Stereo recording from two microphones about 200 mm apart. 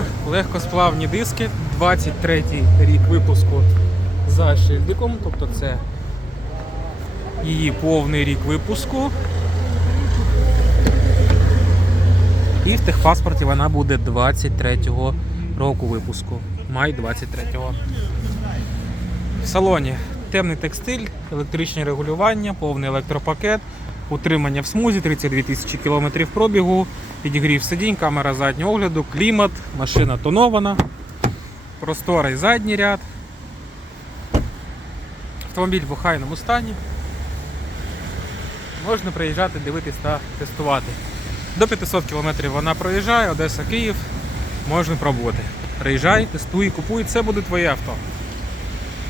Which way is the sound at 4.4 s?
25° left (ahead or behind).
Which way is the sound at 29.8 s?
25° right (ahead or behind).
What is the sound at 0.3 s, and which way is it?
Speech, centre (ahead or behind).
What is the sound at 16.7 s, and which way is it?
Speech, 10° right (ahead or behind).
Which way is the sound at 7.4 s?
5° left (ahead or behind).